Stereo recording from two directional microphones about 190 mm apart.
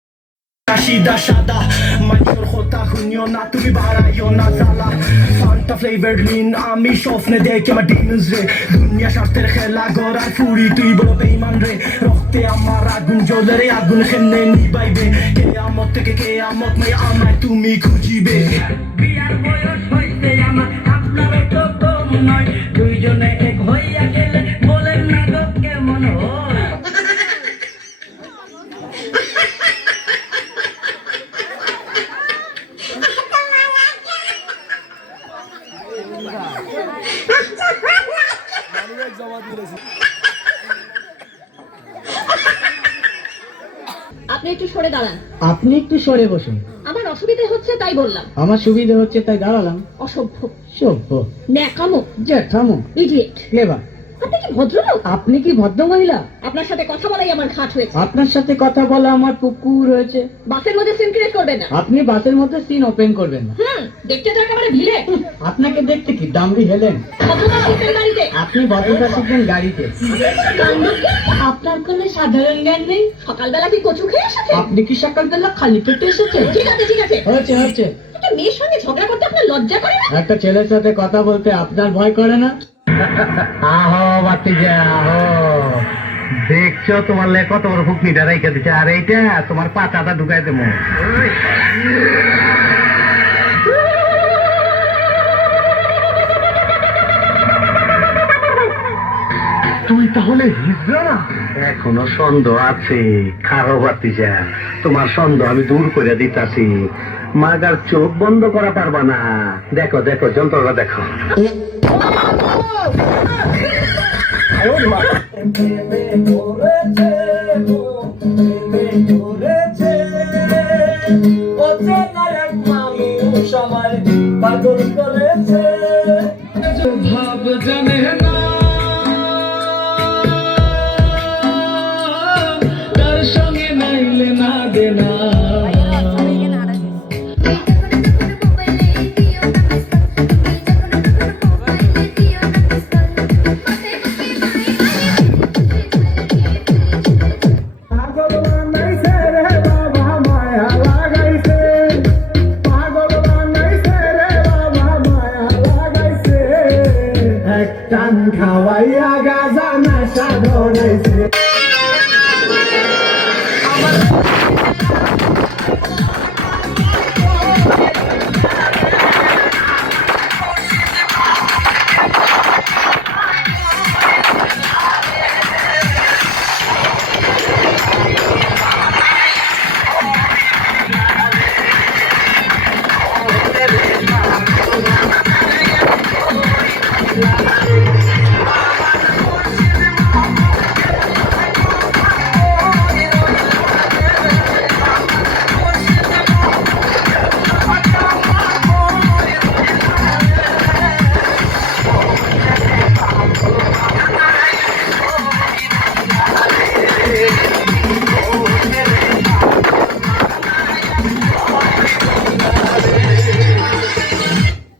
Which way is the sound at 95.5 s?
20° left (ahead or behind).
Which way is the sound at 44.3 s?
15° left (ahead or behind).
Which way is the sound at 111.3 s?
Centre (ahead or behind).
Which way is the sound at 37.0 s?
10° left (ahead or behind).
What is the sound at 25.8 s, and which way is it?
Goat, 20° left (ahead or behind).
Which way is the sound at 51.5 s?
15° left (ahead or behind).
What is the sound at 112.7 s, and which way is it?
Neigh, 10° left (ahead or behind).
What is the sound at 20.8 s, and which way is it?
Music, 20° left (ahead or behind).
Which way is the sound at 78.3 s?
30° left (ahead or behind).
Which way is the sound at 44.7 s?
10° left (ahead or behind).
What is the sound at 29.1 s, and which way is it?
Snicker, 15° left (ahead or behind).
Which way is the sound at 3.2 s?
5° left (ahead or behind).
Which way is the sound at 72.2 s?
25° left (ahead or behind).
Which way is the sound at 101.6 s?
25° left (ahead or behind).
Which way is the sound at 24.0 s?
20° left (ahead or behind).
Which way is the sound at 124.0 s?
5° right (ahead or behind).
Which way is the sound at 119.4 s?
20° right (ahead or behind).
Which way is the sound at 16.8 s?
10° left (ahead or behind).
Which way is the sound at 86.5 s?
5° left (ahead or behind).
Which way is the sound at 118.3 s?
15° left (ahead or behind).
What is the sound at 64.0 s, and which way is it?
Speech, 25° left (ahead or behind).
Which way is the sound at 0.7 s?
10° right (ahead or behind).